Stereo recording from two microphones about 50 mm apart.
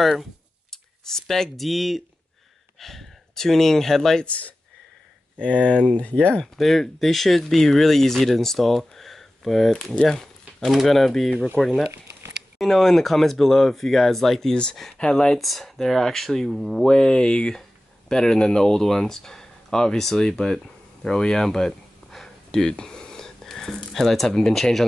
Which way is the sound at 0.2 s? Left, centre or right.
Centre.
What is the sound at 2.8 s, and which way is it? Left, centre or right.
Speech, centre.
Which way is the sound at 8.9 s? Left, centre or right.
Centre.